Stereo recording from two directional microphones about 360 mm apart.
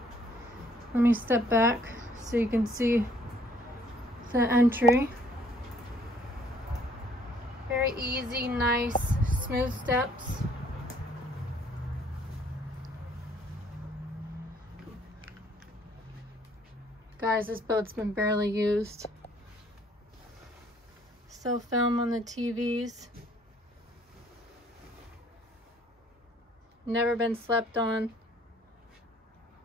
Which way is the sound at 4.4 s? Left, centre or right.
Centre.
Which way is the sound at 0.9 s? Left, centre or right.
Centre.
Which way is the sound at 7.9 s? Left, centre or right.
Right.